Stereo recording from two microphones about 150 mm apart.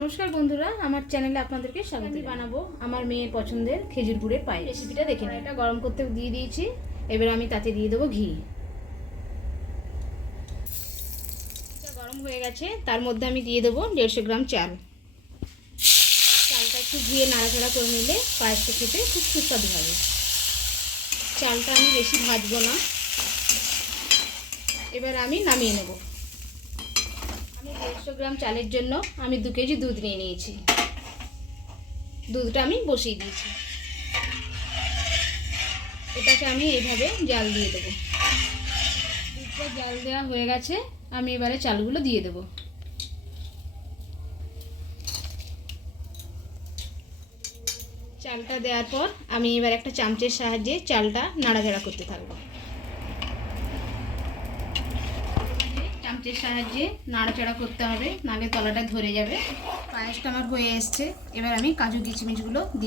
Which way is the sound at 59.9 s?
90° left.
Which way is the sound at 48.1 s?
45° left (ahead or behind).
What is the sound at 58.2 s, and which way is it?
A woman's voice, 60° left (ahead or behind).